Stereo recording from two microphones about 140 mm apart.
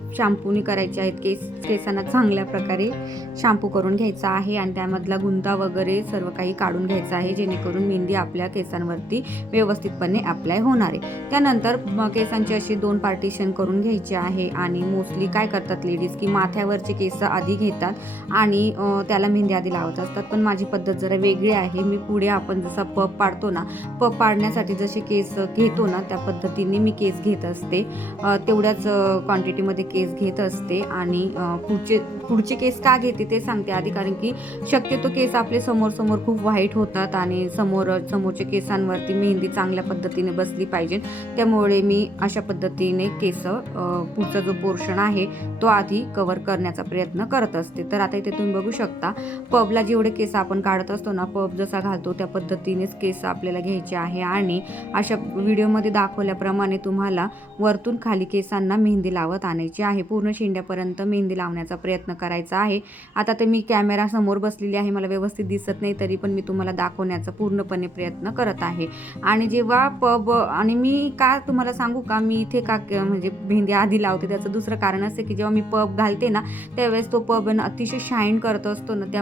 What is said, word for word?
शॅम्पूने करायचे आहेत. केस केसांना चांगल्या प्रकारे शॅम्पू करून घ्यायचा आहे आणि त्यामधला गुंता वगैरे सर्व काही काढून घ्यायचं आहे, जेणेकरून मेहंदी आपल्या केसांवरती व्यवस्थितपणे अप्लाय होणार आहे. त्यानंतर केसांची अशी दोन पार्टिशन करून घ्यायची आहे आणि मोस्टली काय करतात लेडीज की माथ्यावरचे केस आधी घेतात आणि त्याला मेहंदी आधी लावत असतात, पण माझी पद्धत जरा वेगळी आहे. मी पुढे आपण जसा पप पाडतो ना, पप पाडण्यासाठी जसे केस घेतो ना त्या पद्धतीने मी केस घेत असते, तेवढ्याच क्वांटिटीमध्ये केस घेत असते. आणि पुढचे पुढचे केस का घेते ते सांगते आधी, कारण की शक्यतो केस आपले समोर समोर खूप व्हाईट होतात आणि समोर समोरच्या केसांवरती मेहंदी चांगल्या पद्धतीने बसली पाहिजे. त्यामुळे मी अशा पद्धतीने केस पुढचा जो पोर्शन आहे तो आधी कव्हर करण्याचा प्रयत्न करत असते. तर आता इथे तुम्ही बघू शकता पबला जेवढे केस आपण काढत असतो ना, पब जसा घालतो त्या पद्धतीनेच केस आपल्याला घ्यायचे आहे आणि अशा व्हिडिओमध्ये दाखवल्याप्रमाणे तुम्हाला वरतून खाली केसांना मेहंदी लावत आणायची आहे. पूर्ण शेंड्यापर्यंत मेहंदी लावण्याचा प्रयत्न करायचा आहे. आता तर मी कॅमेरा समोर बसलेली आहे, मला व्यवस्थित दिसत नाही, तरी पण मी तुम्हाला दाखवण्याचा पूर्णपणे प्रयत्न करत आहे. आणि जेव्हा पब आणि मी का तुम्हाला सांगू का मी इथे का म्हणजे मेहंदी आधी लावते, त्याचं दुसरं कारण असं की जेव्हा मी पब घालते ना त्यावेळेस तो पब अतिशय शाईन करत असतो ना, त्या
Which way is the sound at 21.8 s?
15° right (ahead or behind).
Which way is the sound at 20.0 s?
15° right (ahead or behind).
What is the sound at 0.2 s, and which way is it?
A woman's voice, 15° right (ahead or behind).